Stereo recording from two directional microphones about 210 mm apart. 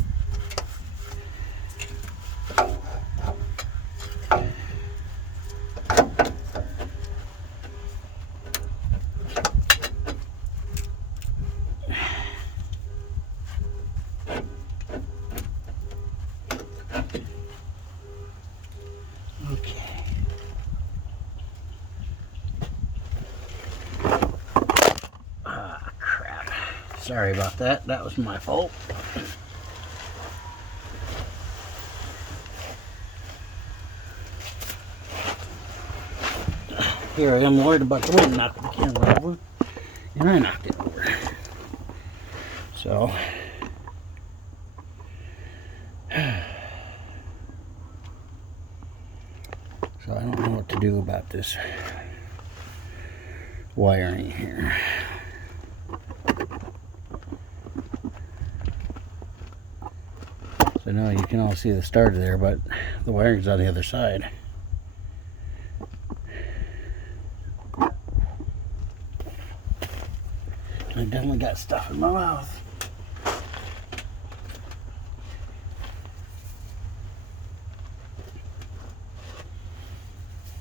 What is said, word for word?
Sorry about that. That was my fault. Here I am worried about the wind knocking the camera over, and I knocked it over. So, so I don't know what to do about this wiring here. So now you can all see the starter there, but the wiring's on the other side. I definitely got stuff in my mouth.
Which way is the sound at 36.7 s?
30° right (ahead or behind).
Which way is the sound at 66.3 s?
50° right (ahead or behind).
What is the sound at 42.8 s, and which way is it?
Speech, 40° right (ahead or behind).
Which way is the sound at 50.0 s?
50° right (ahead or behind).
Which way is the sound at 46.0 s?
40° right (ahead or behind).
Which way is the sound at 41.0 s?
55° right (ahead or behind).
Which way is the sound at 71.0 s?
45° right (ahead or behind).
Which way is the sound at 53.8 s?
55° right (ahead or behind).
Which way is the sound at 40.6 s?
55° right (ahead or behind).